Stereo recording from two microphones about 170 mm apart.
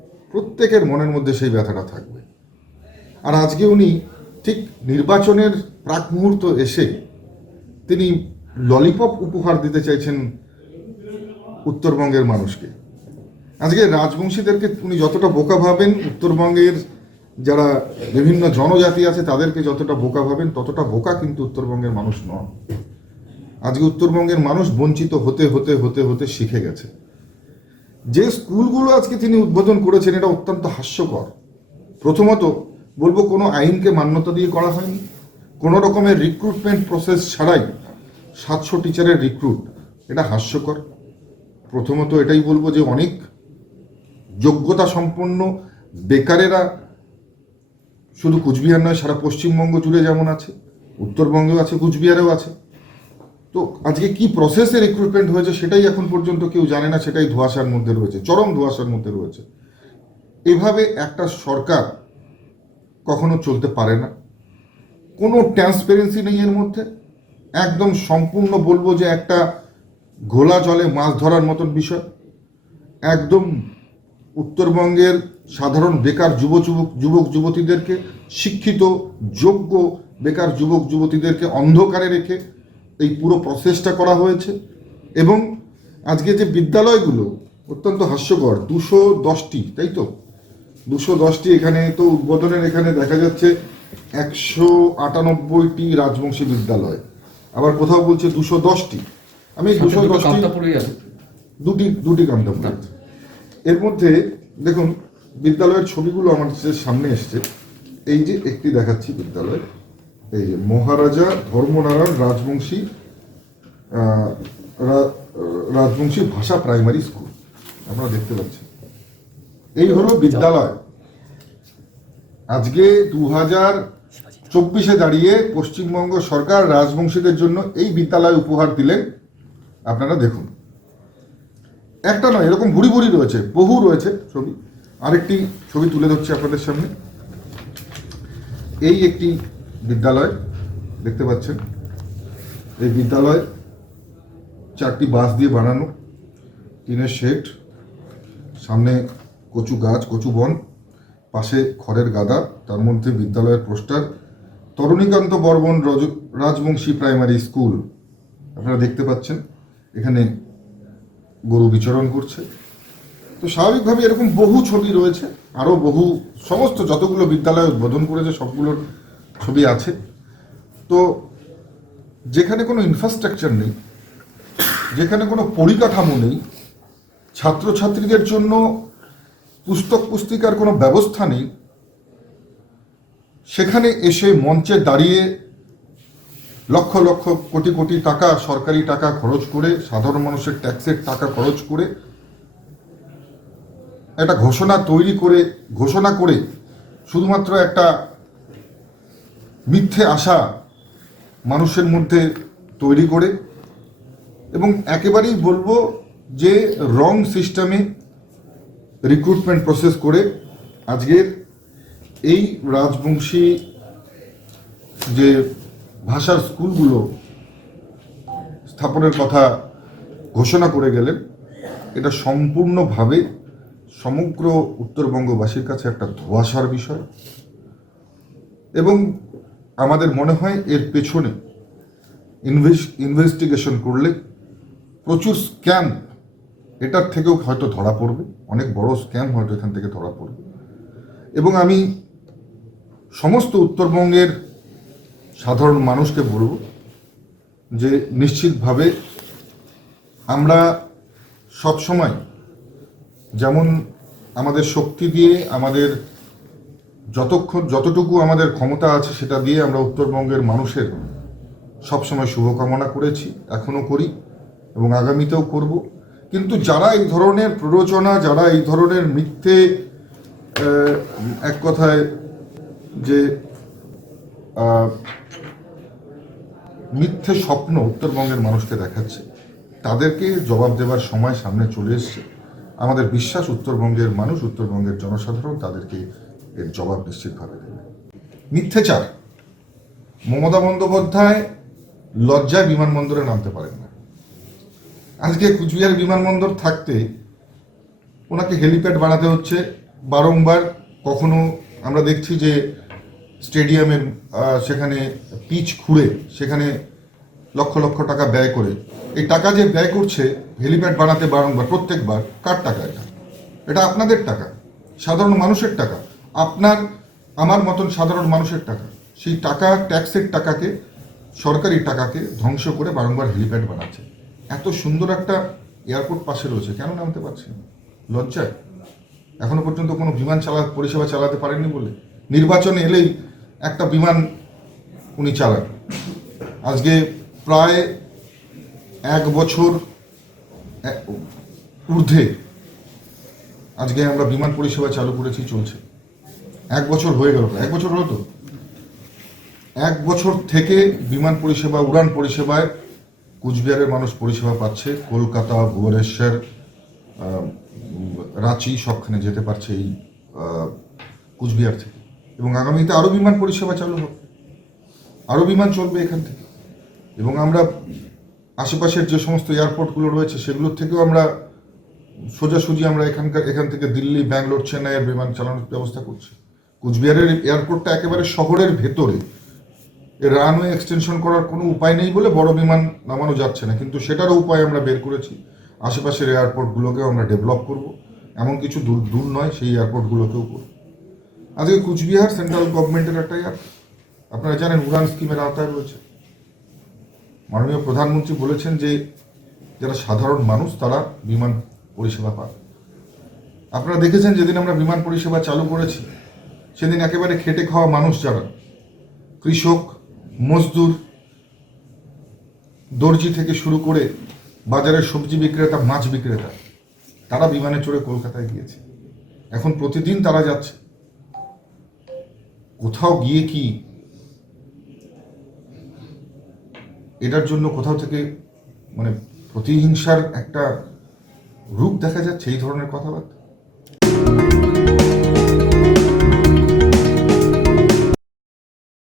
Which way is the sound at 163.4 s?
Centre (ahead or behind).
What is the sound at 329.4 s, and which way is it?
A man's voice, 5° right (ahead or behind).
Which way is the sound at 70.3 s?
5° right (ahead or behind).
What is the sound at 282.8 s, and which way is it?
Speech, centre (ahead or behind).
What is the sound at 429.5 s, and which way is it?
A man's voice, 5° right (ahead or behind).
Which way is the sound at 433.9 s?
Centre (ahead or behind).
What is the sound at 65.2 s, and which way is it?
A man's voice, 5° right (ahead or behind).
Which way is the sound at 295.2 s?
5° right (ahead or behind).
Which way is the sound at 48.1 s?
5° right (ahead or behind).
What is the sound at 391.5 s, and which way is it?
A man's voice, 5° right (ahead or behind).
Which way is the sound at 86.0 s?
5° left (ahead or behind).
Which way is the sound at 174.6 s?
15° right (ahead or behind).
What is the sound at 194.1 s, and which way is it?
A man's voice, centre (ahead or behind).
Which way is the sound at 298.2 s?
5° right (ahead or behind).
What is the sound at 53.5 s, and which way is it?
A man's voice, 5° right (ahead or behind).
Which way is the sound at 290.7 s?
5° right (ahead or behind).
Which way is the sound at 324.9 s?
5° right (ahead or behind).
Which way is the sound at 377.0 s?
5° right (ahead or behind).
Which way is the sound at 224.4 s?
Centre (ahead or behind).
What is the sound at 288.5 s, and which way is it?
Speech, 5° right (ahead or behind).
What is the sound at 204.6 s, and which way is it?
A man's voice, centre (ahead or behind).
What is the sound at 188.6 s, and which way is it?
A man's voice, 5° right (ahead or behind).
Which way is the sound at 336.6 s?
5° right (ahead or behind).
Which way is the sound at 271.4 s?
Centre (ahead or behind).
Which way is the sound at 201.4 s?
Centre (ahead or behind).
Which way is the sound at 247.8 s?
5° right (ahead or behind).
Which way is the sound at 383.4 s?
30° right (ahead or behind).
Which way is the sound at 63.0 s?
5° right (ahead or behind).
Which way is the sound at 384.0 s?
5° right (ahead or behind).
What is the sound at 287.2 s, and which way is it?
Speech, 5° right (ahead or behind).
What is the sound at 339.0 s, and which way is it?
A man's voice, 5° right (ahead or behind).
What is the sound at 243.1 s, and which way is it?
Speech, centre (ahead or behind).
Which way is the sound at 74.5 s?
Centre (ahead or behind).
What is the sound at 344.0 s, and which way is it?
A man's voice, 5° right (ahead or behind).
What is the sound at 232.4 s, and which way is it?
Speech, centre (ahead or behind).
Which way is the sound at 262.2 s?
5° right (ahead or behind).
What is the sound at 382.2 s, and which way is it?
Speech, 10° right (ahead or behind).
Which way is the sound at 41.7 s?
Centre (ahead or behind).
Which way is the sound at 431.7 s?
5° right (ahead or behind).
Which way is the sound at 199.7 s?
Centre (ahead or behind).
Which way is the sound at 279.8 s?
Centre (ahead or behind).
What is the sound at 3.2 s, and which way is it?
A man's voice, centre (ahead or behind).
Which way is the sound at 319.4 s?
5° right (ahead or behind).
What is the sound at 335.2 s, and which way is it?
A man's voice, 5° right (ahead or behind).